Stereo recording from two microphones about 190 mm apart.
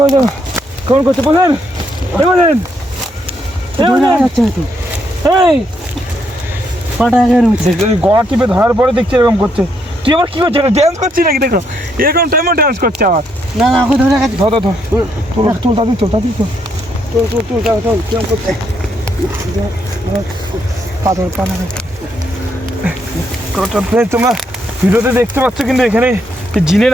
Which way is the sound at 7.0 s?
Centre (ahead or behind).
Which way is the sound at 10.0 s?
25° right (ahead or behind).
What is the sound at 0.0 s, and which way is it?
Speech, 15° right (ahead or behind).